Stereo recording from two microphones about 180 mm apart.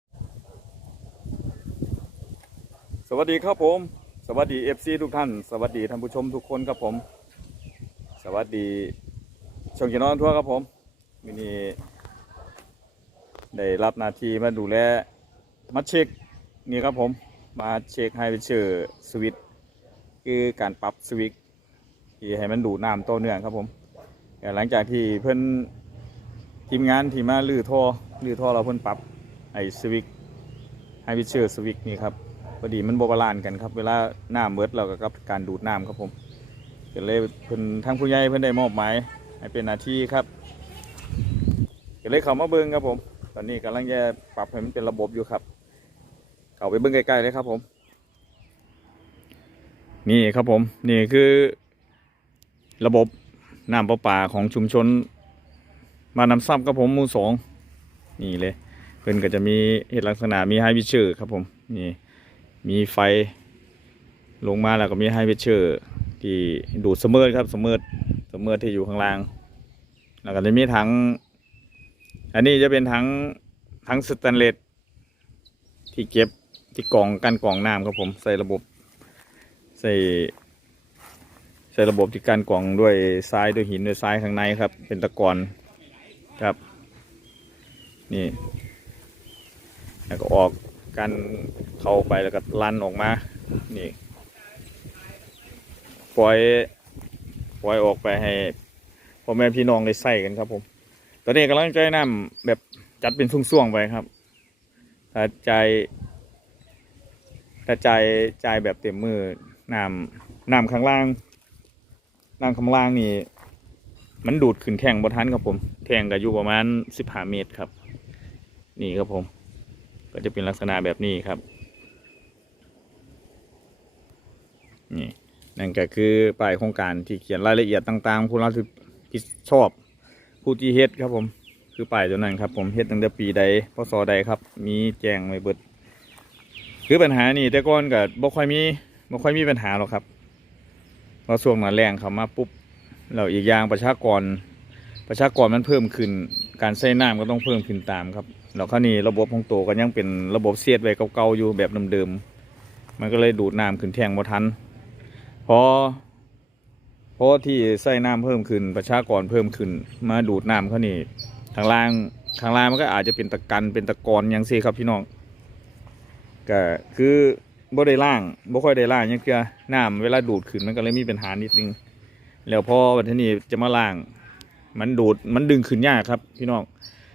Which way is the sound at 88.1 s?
5° left (ahead or behind).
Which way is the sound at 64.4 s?
Centre (ahead or behind).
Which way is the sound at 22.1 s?
20° right (ahead or behind).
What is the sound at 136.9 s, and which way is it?
Speech, 10° left (ahead or behind).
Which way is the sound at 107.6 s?
10° left (ahead or behind).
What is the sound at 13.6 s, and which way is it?
Speech, 20° right (ahead or behind).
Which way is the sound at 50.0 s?
5° left (ahead or behind).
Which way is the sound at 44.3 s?
20° right (ahead or behind).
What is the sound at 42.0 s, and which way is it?
Speech, 20° right (ahead or behind).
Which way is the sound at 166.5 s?
10° left (ahead or behind).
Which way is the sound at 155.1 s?
5° left (ahead or behind).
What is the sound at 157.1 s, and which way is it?
Speech, 20° left (ahead or behind).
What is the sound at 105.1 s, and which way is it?
Speech, 10° left (ahead or behind).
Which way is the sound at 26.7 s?
20° right (ahead or behind).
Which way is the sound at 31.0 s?
20° right (ahead or behind).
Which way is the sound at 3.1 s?
15° right (ahead or behind).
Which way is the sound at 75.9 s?
5° left (ahead or behind).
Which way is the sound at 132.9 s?
10° left (ahead or behind).